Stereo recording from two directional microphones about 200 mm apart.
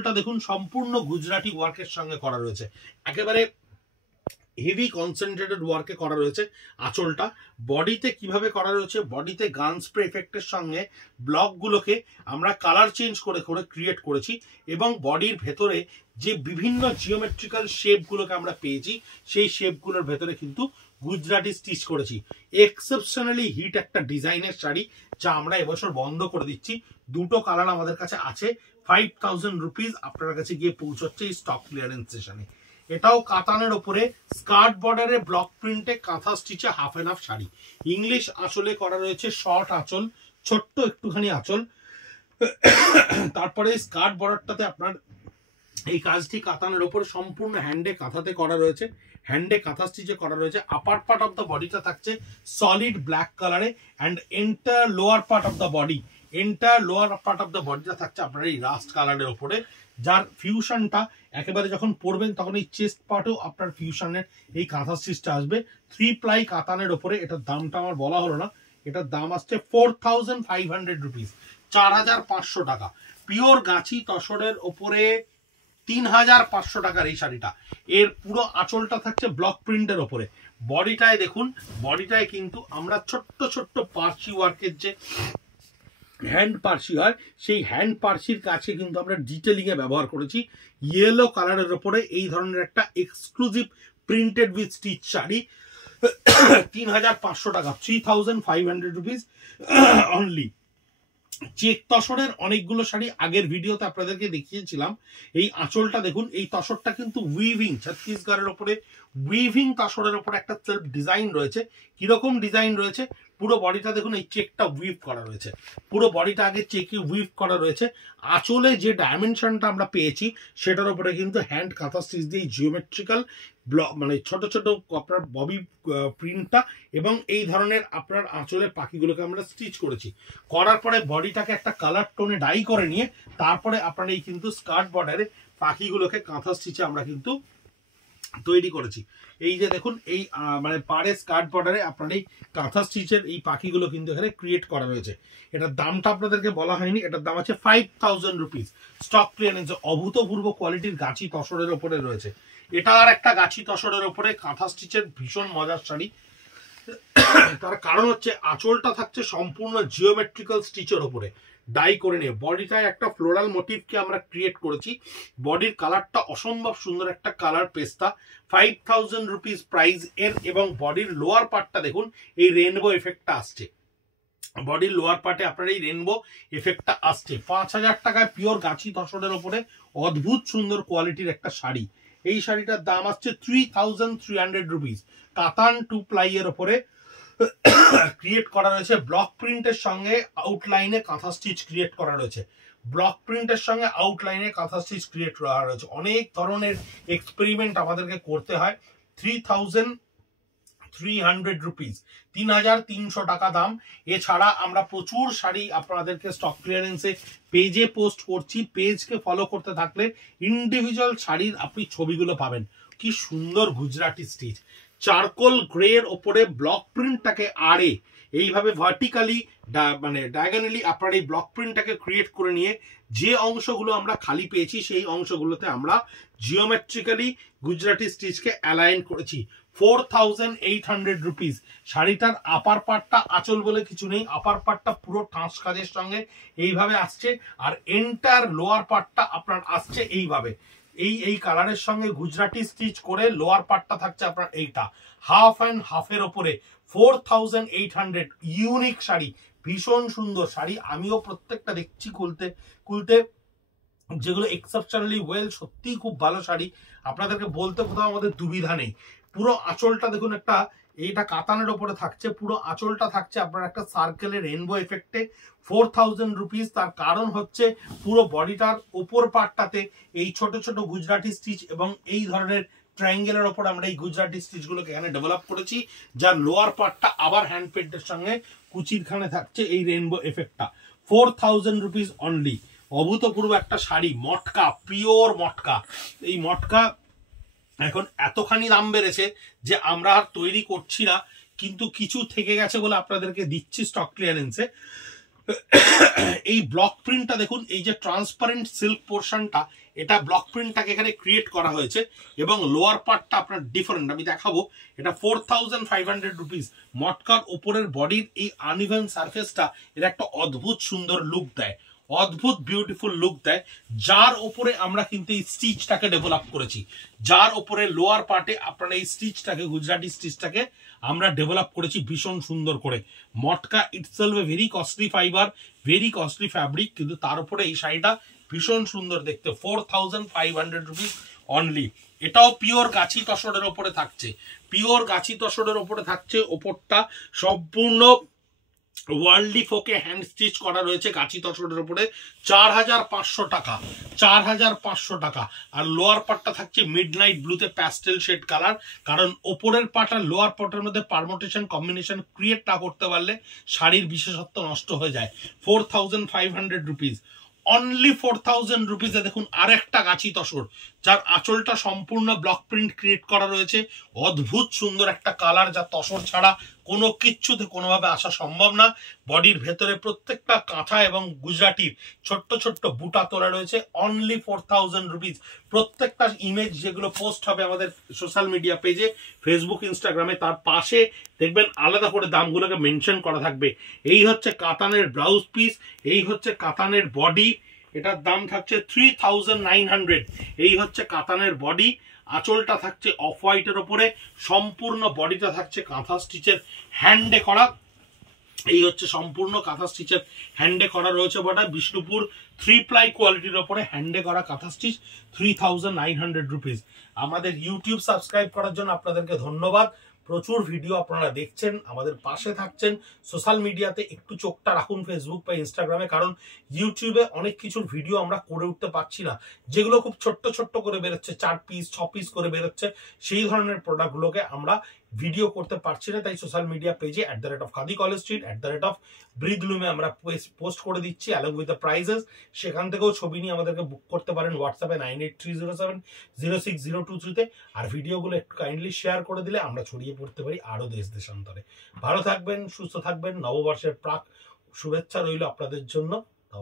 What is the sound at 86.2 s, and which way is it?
Speech, 20° left (ahead or behind).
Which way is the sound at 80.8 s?
15° left (ahead or behind).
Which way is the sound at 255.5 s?
40° left (ahead or behind).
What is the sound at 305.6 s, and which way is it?
Speech, 10° left (ahead or behind).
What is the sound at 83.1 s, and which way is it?
Speech, 20° left (ahead or behind).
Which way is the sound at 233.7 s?
25° left (ahead or behind).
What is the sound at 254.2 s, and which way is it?
Speech, 10° left (ahead or behind).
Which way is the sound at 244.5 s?
15° left (ahead or behind).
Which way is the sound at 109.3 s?
5° left (ahead or behind).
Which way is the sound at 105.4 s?
10° left (ahead or behind).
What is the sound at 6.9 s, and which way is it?
Speech, 10° left (ahead or behind).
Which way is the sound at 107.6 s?
10° left (ahead or behind).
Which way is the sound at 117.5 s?
25° left (ahead or behind).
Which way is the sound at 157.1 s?
10° left (ahead or behind).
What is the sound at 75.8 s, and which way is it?
Speech, 25° left (ahead or behind).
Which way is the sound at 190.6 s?
20° left (ahead or behind).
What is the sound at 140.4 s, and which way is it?
Speech, 15° left (ahead or behind).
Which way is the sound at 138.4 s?
20° left (ahead or behind).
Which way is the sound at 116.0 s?
20° left (ahead or behind).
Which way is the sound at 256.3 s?
15° left (ahead or behind).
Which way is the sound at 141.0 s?
15° left (ahead or behind).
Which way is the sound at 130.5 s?
15° left (ahead or behind).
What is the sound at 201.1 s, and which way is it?
Speech, 15° left (ahead or behind).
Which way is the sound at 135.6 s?
20° left (ahead or behind).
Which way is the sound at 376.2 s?
10° left (ahead or behind).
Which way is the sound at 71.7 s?
20° left (ahead or behind).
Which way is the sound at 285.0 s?
25° left (ahead or behind).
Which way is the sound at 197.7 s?
15° left (ahead or behind).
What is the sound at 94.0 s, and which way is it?
Speech, 10° left (ahead or behind).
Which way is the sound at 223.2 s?
15° left (ahead or behind).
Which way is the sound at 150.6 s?
10° left (ahead or behind).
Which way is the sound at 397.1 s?
10° left (ahead or behind).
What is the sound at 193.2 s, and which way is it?
Speech, 15° left (ahead or behind).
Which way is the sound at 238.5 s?
10° left (ahead or behind).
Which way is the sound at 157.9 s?
5° left (ahead or behind).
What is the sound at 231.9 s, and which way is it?
Speech, 10° left (ahead or behind).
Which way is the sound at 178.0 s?
25° left (ahead or behind).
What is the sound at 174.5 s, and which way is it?
Speech, 10° left (ahead or behind).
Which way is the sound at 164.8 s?
10° left (ahead or behind).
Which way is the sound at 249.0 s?
15° left (ahead or behind).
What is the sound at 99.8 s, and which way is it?
Speech, 10° left (ahead or behind).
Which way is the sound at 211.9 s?
10° left (ahead or behind).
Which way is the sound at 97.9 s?
10° left (ahead or behind).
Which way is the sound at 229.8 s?
25° left (ahead or behind).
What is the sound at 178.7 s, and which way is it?
Speech, 10° left (ahead or behind).